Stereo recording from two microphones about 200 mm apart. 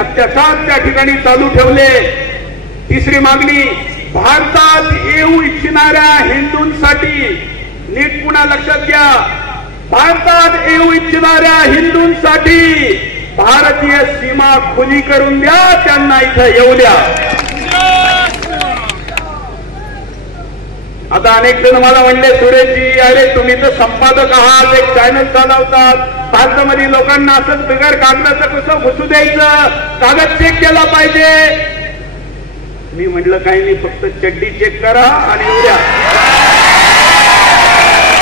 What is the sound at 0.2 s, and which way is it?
A man's voice, 50° left (ahead or behind).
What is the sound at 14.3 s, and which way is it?
A man's voice, 50° left (ahead or behind).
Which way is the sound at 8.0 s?
50° left (ahead or behind).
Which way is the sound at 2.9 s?
50° left (ahead or behind).